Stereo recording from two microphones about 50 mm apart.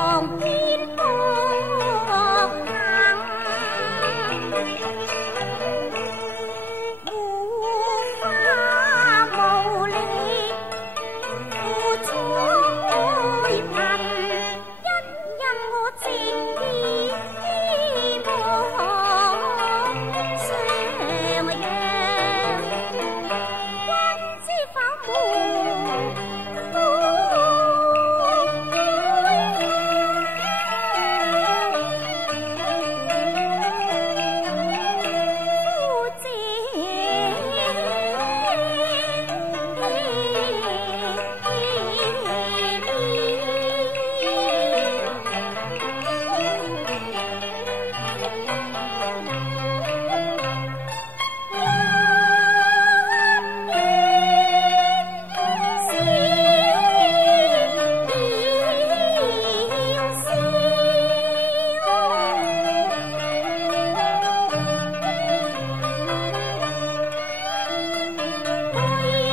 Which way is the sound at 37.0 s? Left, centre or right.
Left.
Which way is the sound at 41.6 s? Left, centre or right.
Left.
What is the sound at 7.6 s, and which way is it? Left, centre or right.
Music, left.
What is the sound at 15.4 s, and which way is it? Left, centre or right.
Music, left.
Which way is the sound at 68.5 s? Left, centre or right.
Left.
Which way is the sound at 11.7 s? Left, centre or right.
Left.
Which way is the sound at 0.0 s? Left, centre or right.
Left.